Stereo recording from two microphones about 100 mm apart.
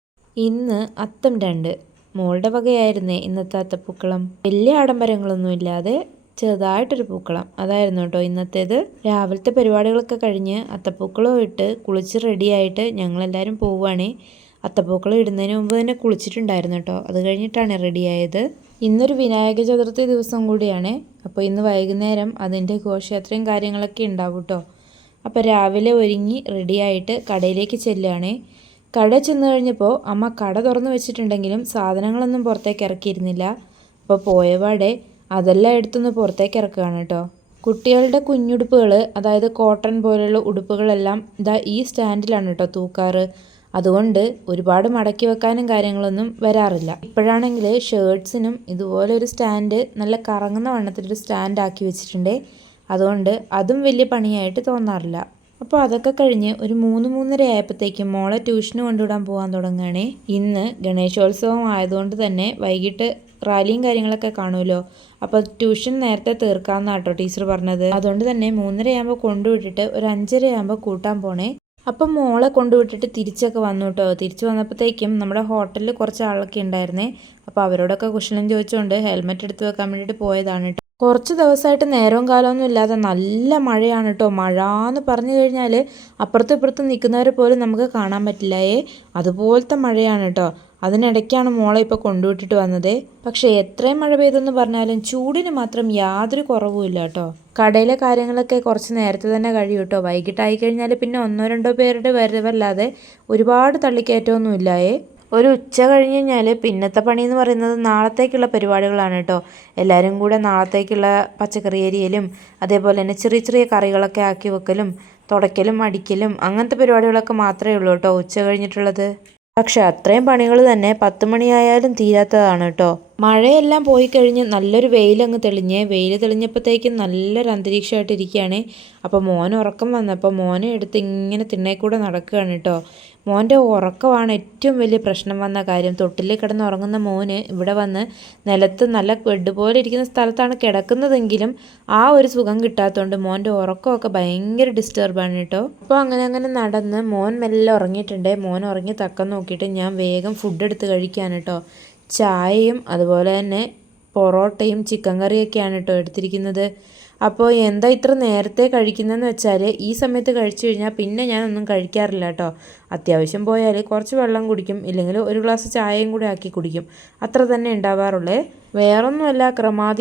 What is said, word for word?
ഇന്ന് അത്തം രണ്ട്. മോളുടെ വകയായിരുന്നേ ഇന്നത്തെ അത്തപ്പൂക്കളം. വലിയ ആഡംബരങ്ങളൊന്നും ഇല്ലാതെ ചെറുതായിട്ടൊരു പൂക്കളം അതായിരുന്നു കേട്ടോ ഇന്നത്തേത്. രാവിലത്തെ പരിപാടികളൊക്കെ കഴിഞ്ഞ് അത്തപ്പൂക്കളം ഇട്ട് കുളിച്ച് റെഡിയായിട്ട് ഞങ്ങളെല്ലാവരും പോവുകയാണേ. അത്തപ്പൂക്കളം ഇടുന്നതിന് മുമ്പ് തന്നെ കുളിച്ചിട്ടുണ്ടായിരുന്നു കേട്ടോ. അത് കഴിഞ്ഞിട്ടാണ് റെഡിയായത്. ഇന്നൊരു വിനായക ചതുർത്ഥി ദിവസം കൂടിയാണ്. അപ്പോൾ ഇന്ന് വൈകുന്നേരം അതിൻ്റെ ഘോഷയാത്രയും കാര്യങ്ങളൊക്കെ ഉണ്ടാവും കേട്ടോ. അപ്പോൾ രാവിലെ ഒരുങ്ങി റെഡിയായിട്ട് കടയിലേക്ക് ചെല്ലുകയാണേ. കട ചെന്ന് കഴിഞ്ഞപ്പോൾ അമ്മ കട തുറന്ന് വെച്ചിട്ടുണ്ടെങ്കിലും സാധനങ്ങളൊന്നും പുറത്തേക്ക് ഇറക്കിയിരുന്നില്ല. അപ്പോൾ പോയപാടെ അതെല്ലാം എടുത്തൊന്ന് പുറത്തേക്ക് ഇറക്കുകയാണ് കേട്ടോ. കുട്ടികളുടെ കുഞ്ഞുടുപ്പുകൾ, അതായത് കോട്ടൺ പോലെയുള്ള ഉടുപ്പുകളെല്ലാം ഇതാ ഈ സ്റ്റാൻഡിലാണ് കേട്ടോ തൂക്കാറ്. അതുകൊണ്ട് ഒരുപാട് മടക്കി വെക്കാനും കാര്യങ്ങളൊന്നും വരാറില്ല. ഇപ്പോഴാണെങ്കിൽ ഷർട്ട്സിനും ഇതുപോലെ ഒരു സ്റ്റാൻഡ്, നല്ല കറങ്ങുന്ന വണ്ണത്തിലൊരു സ്റ്റാൻഡ് ആക്കി വെച്ചിട്ടുണ്ട്. അതുകൊണ്ട് അതും വലിയ പണിയായിട്ട് തോന്നാറില്ല. അപ്പോൾ അതൊക്കെ കഴിഞ്ഞ് ഒരു മൂന്ന് മൂന്നര ആയപ്പോഴത്തേക്കും മോളെ ട്യൂഷന് കൊണ്ടുവിടാൻ പോകാൻ തുടങ്ങുകയാണേ. ഇന്ന് ഗണേശോത്സവം ആയതുകൊണ്ട് തന്നെ വൈകിട്ട് റാലിയും കാര്യങ്ങളൊക്കെ കാണുമല്ലോ. അപ്പോൾ ട്യൂഷൻ നേരത്തെ തീർക്കാമെന്നാട്ടോ ടീച്ചർ പറഞ്ഞത്. അതുകൊണ്ട് തന്നെ മൂന്നരയാകുമ്പോൾ കൊണ്ടുവിട്ടിട്ട് ഒരു അഞ്ചരയാകുമ്പോൾ കൂട്ടാൻ പോണേ. അപ്പം മോളെ കൊണ്ടുവിട്ടിട്ട് തിരിച്ചൊക്കെ വന്നു കേട്ടോ. തിരിച്ചു വന്നപ്പോഴത്തേക്കും നമ്മുടെ ഹോട്ടലിൽ കുറച്ച് ആളൊക്കെ ഉണ്ടായിരുന്നേ. അപ്പോൾ അവരോടൊക്കെ കുശലം ചോദിച്ചുകൊണ്ട് ഹെൽമെറ്റ് എടുത്ത് വെക്കാൻ വേണ്ടിയിട്ട് പോയതാണ് കേട്ടോ. കുറച്ച് ദിവസമായിട്ട് നേരവും കാലമൊന്നും ഇല്ലാതെ നല്ല മഴയാണ് കേട്ടോ. മഴ എന്ന് പറഞ്ഞു കഴിഞ്ഞാൽ അപ്പുറത്തും ഇപ്പുറത്തും നിൽക്കുന്നവരെ പോലും നമുക്ക് കാണാൻ പറ്റില്ലായേ, അതുപോലത്തെ മഴയാണ് കേട്ടോ. അതിനിടയ്ക്കാണ് മോളെ ഇപ്പോൾ കൊണ്ടുവിട്ടിട്ട് വന്നത്. പക്ഷേ എത്രയും മഴ പെയ്തെന്ന് പറഞ്ഞാലും ചൂടിന് മാത്രം യാതൊരു കുറവുമില്ല കേട്ടോ. കടയിലെ കാര്യങ്ങളൊക്കെ കുറച്ച് നേരത്തെ തന്നെ കഴിയും കേട്ടോ. വൈകിട്ടായി കഴിഞ്ഞാൽ പിന്നെ ഒന്നോ രണ്ടോ പേരുടെ വരവല്ലാതെ ഒരുപാട് തള്ളിക്കയറ്റമൊന്നും ഇല്ലായേ. ഒരു ഉച്ച കഴിഞ്ഞ് കഴിഞ്ഞാൽ പിന്നത്തെ പണി എന്ന് പറയുന്നത് നാളത്തേക്കുള്ള പരിപാടികളാണ് കേട്ടോ. എല്ലാവരും കൂടെ നാളത്തേക്കുള്ള പച്ചക്കറി അരിയലും അതേപോലെ തന്നെ ചെറിയ ചെറിയ കറികളൊക്കെ ആക്കി വെക്കലും തുടയ്ക്കലും അടിക്കലും അങ്ങനത്തെ പരിപാടികളൊക്കെ മാത്രമേ ഉള്ളൂ കേട്ടോ ഉച്ച കഴിഞ്ഞിട്ടുള്ളത്. പക്ഷെ അത്രയും പണികൾ തന്നെ പത്ത് മണിയായാലും തീരാത്തതാണ് കേട്ടോ. മഴയെല്ലാം പോയി കഴിഞ്ഞ് നല്ലൊരു വെയിലങ്ങ് തെളിഞ്ഞ് വെയിൽ തെളിഞ്ഞപ്പോഴത്തേക്കും നല്ലൊരു അന്തരീക്ഷമായിട്ട് ഇരിക്കുകയാണ്. അപ്പോൾ മോൻ ഉറക്കം വന്നപ്പോൾ മോനെ എടുത്ത് ഇങ്ങനെ തിണ്ണേക്കൂടെ നടക്കുകയാണ് കേട്ടോ. മോൻ്റെ ഉറക്കമാണ് ഏറ്റവും വലിയ പ്രശ്നം വന്ന കാര്യം. തൊട്ടിൽ കിടന്ന് ഉറങ്ങുന്ന മോന് ഇവിടെ വന്ന് നിലത്ത് നല്ല ബെഡ് പോലെ ഇരിക്കുന്ന സ്ഥലത്താണ് കിടക്കുന്നതെങ്കിലും ആ ഒരു സുഖം കിട്ടാത്തതുകൊണ്ട് മോൻ്റെ ഉറക്കമൊക്കെ ഭയങ്കര ഡിസ്റ്റർബാണ് കേട്ടോ. അപ്പോൾ അങ്ങനെ അങ്ങനെ നടന്ന് മോൻ മെല്ലെ ഉറങ്ങിയിട്ടുണ്ട്. മോൻ ഉറങ്ങി തക്കം നോക്കിയിട്ട് ഞാൻ വേഗം ഫുഡ് എടുത്ത് കഴിക്കുകയാണ് കേട്ടോ. ചായയും അതുപോലെ തന്നെ പൊറോട്ടയും ചിക്കൻ കറിയൊക്കെയാണ് കേട്ടോ എടുത്തിരിക്കുന്നത്. അപ്പോൾ എന്താ ഇത്ര നേരത്തെ കഴിക്കുന്നതെന്ന് വെച്ചാൽ ഈ സമയത്ത് കഴിച്ചു കഴിഞ്ഞാൽ പിന്നെ ഞാനൊന്നും കഴിക്കാറില്ല കേട്ടോ. അത്യാവശ്യം പോയാൽ കുറച്ച് വെള്ളം കുടിക്കും, ഇല്ലെങ്കിൽ ഒരു ഗ്ലാസ് ചായയും കൂടെ ആക്കി കുടിക്കും, അത്ര തന്നെ ഉണ്ടാവാറുള്ളേ. വേറൊന്നുമല്ല, ക്രമാതി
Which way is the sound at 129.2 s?
55° right (ahead or behind).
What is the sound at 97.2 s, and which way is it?
Speech, 40° right (ahead or behind).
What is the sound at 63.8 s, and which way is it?
Speech, 55° right (ahead or behind).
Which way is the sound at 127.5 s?
75° right (ahead or behind).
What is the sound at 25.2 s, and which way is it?
A woman's voice, 65° right (ahead or behind).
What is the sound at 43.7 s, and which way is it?
A woman's voice, 45° right (ahead or behind).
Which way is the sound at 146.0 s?
35° right (ahead or behind).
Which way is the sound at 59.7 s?
70° right (ahead or behind).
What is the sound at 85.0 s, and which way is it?
A woman's voice, 40° right (ahead or behind).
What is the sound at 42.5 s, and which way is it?
Speech, 55° right (ahead or behind).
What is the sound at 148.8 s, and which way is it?
A woman's voice, 30° right (ahead or behind).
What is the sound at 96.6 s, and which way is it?
Speech, 65° right (ahead or behind).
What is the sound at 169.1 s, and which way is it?
A woman's voice, 25° right (ahead or behind).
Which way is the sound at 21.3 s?
60° right (ahead or behind).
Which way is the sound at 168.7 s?
50° right (ahead or behind).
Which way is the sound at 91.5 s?
40° right (ahead or behind).